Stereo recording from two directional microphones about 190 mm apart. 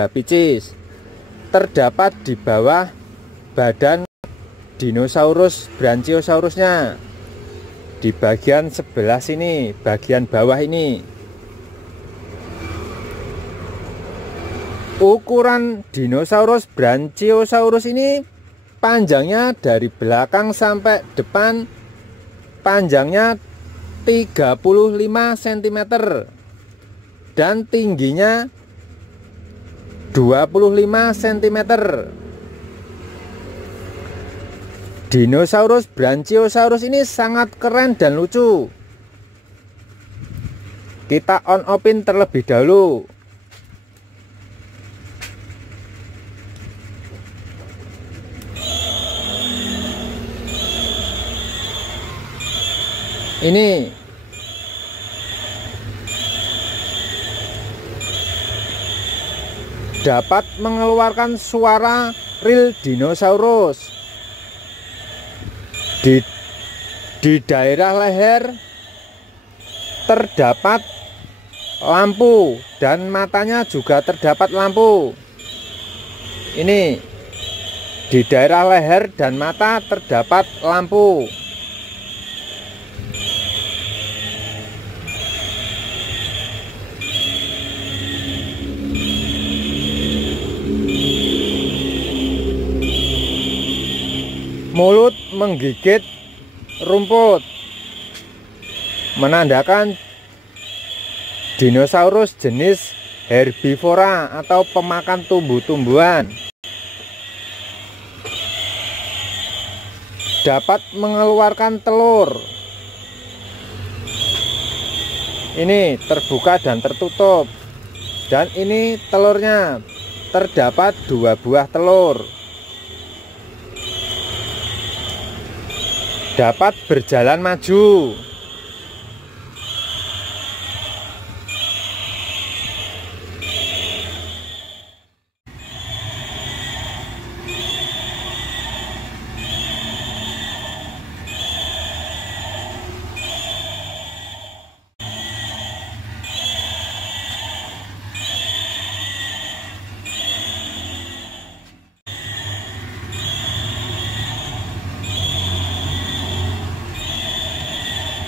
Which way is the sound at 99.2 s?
10° left (ahead or behind).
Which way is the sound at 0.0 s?
25° left (ahead or behind).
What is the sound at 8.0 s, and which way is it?
Speech, 20° left (ahead or behind).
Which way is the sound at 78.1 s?
10° left (ahead or behind).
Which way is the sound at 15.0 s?
15° left (ahead or behind).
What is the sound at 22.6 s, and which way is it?
Speech, 15° left (ahead or behind).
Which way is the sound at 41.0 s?
15° left (ahead or behind).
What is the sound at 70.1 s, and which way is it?
Speech, 15° left (ahead or behind).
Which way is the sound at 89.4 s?
5° left (ahead or behind).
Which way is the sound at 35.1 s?
15° left (ahead or behind).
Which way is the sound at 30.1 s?
20° left (ahead or behind).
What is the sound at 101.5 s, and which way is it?
Speech, 15° left (ahead or behind).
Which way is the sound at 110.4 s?
25° left (ahead or behind).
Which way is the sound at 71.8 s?
15° left (ahead or behind).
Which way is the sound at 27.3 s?
25° left (ahead or behind).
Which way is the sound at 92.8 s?
Centre (ahead or behind).